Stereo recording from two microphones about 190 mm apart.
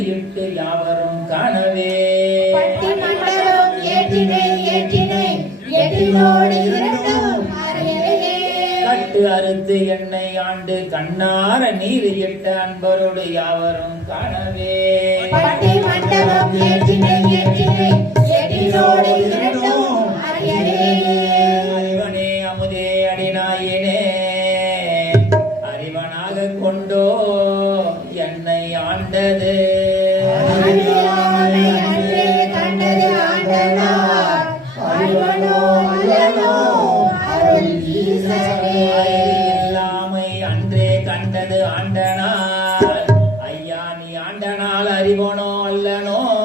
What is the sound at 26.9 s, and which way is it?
Carnatic music, 15° right (ahead or behind).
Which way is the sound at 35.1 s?
20° right (ahead or behind).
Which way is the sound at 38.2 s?
15° right (ahead or behind).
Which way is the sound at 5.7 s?
20° right (ahead or behind).